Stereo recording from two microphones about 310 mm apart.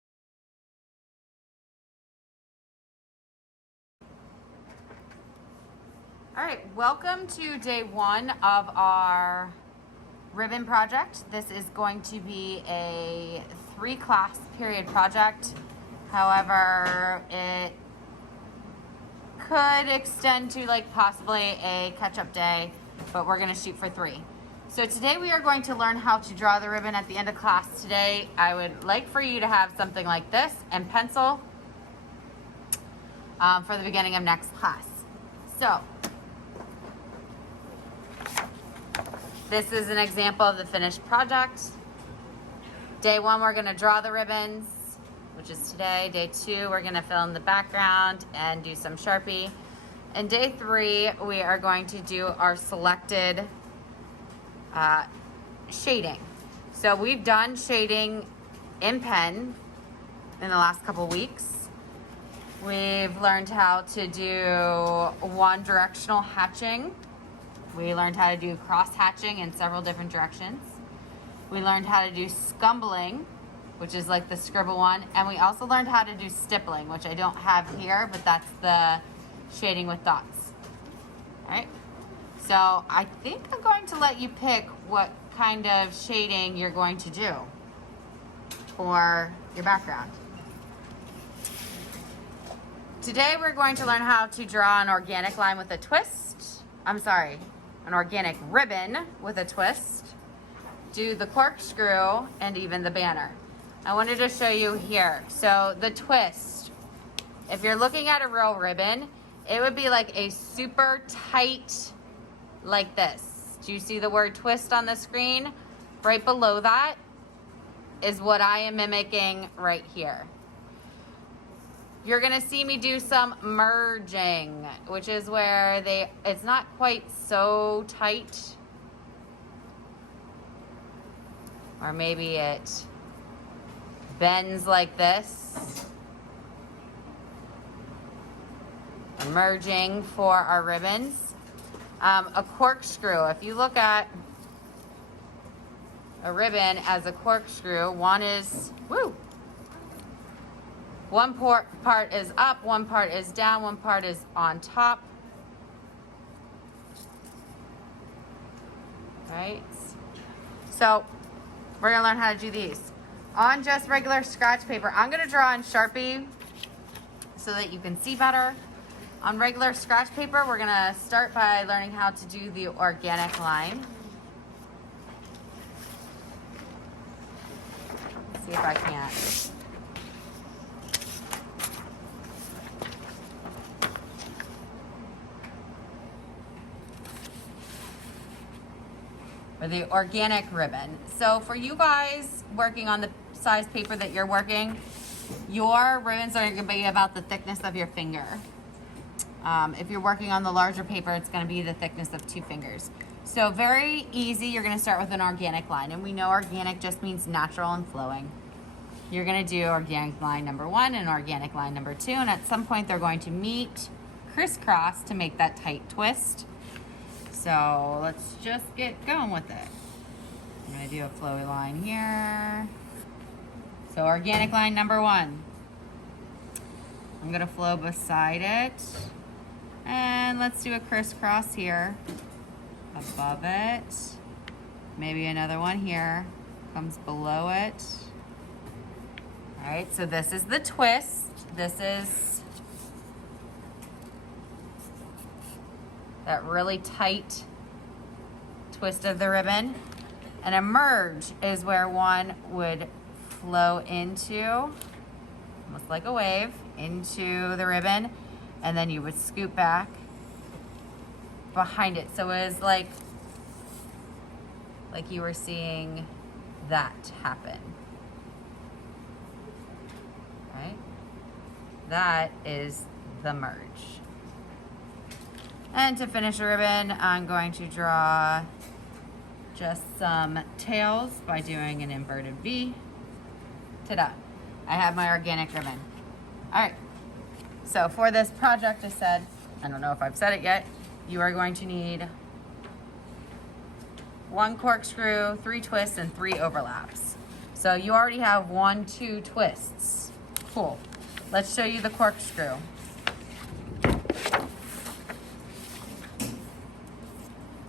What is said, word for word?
All right, welcome to day one of our ribbon project. This is going to be a three class period project. However, it could extend to like possibly a catch-up day, but we're gonna shoot for three. So today we are going to learn how to draw the ribbon at the end of class. Today, I would like for you to have something like this and pencil um, for the beginning of next class. So, this is an example of the finished project. Day one, we're gonna draw the ribbons, which is today. Day two, we're gonna fill in the background and do some Sharpie. And day three, we are going to do our selected uh, shading. So we've done shading in pen in the last couple weeks. We've learned how to do one directional hatching. We learned how to do cross hatching in several different directions. We learned how to do scumbling, which is like the scribble one. And we also learned how to do stippling, which I don't have here, but that's the shading with dots. All right. So I think I'm going to let you pick what kind of shading you're going to do for your background. Today we're going to learn how to draw an organic line with a twist. I'm sorry. An organic ribbon with a twist, do the corkscrew, and even the banner. I wanted to show you here. So the twist, if you're looking at a real ribbon, it would be like a super tight, like this. Do you see the word twist on the screen? Right below that is what I am mimicking right here. You're gonna see me do some merging, which is where they, it's not quite so tight. Or maybe it bends like this. Merging for our ribbons. Um, a corkscrew, if you look at a ribbon as a corkscrew, one is, woo! One part is up, one part is down, one part is on top. Right? So we're gonna learn how to do these on just regular scratch paper. I'm gonna draw on Sharpie so that you can see better. On regular scratch paper, we're gonna start by learning how to do the organic line. Let's see if I can't. Or the organic ribbon. So for you guys working on the size paper that you're working, your ribbons are gonna be about the thickness of your finger. Um, if you're working on the larger paper, it's gonna be the thickness of two fingers. So very easy, you're gonna start with an organic line. And we know organic just means natural and flowing. You're gonna do organic line number one and organic line number two, and at some point they're going to meet, crisscross to make that tight twist. So let's just get going with it. I'm gonna do a flowy line here. So organic line number one. I'm gonna flow beside it. And let's do a crisscross here. Above it. Maybe another one here. Comes below it. All right, so this is the twist. This is that really tight twist of the ribbon. And a merge is where one would flow into, almost like a wave, into the ribbon, and then you would scoop back behind it. So it was like, like you were seeing that happen, right? That is the merge. And to finish a ribbon, I'm going to draw just some tails by doing an inverted V. Ta-da. I have my organic ribbon. All right. So for this project, I said, I don't know if I've said it yet, you are going to need one corkscrew, three twists, and three overlaps. So you already have one, two twists. Cool. Let's show you the corkscrew.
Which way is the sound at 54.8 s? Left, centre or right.
Centre.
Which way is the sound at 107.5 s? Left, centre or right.
Centre.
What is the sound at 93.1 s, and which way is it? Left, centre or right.
A woman's voice, centre.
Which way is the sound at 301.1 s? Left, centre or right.
Centre.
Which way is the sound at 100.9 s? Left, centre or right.
Centre.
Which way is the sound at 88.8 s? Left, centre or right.
Centre.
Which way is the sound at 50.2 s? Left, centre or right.
Centre.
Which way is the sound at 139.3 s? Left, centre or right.
Centre.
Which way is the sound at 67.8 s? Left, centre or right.
Centre.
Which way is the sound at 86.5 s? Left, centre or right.
Centre.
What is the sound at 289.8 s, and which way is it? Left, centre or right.
A woman's voice, centre.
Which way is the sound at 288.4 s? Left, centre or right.
Centre.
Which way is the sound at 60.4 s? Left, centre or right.
Centre.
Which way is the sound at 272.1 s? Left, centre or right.
Centre.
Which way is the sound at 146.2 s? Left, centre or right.
Centre.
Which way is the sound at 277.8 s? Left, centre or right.
Centre.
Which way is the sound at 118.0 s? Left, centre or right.
Centre.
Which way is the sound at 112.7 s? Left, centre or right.
Centre.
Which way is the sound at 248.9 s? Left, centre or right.
Centre.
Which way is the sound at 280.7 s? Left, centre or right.
Centre.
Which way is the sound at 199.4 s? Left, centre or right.
Centre.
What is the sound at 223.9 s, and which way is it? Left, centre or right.
Speech, centre.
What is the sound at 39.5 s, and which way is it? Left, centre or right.
A woman's voice, centre.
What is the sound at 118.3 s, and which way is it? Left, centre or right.
Speech, centre.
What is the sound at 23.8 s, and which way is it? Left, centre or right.
A woman's voice, centre.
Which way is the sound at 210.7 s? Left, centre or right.
Centre.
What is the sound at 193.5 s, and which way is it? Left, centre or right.
A woman's voice, centre.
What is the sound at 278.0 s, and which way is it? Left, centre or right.
Speech, centre.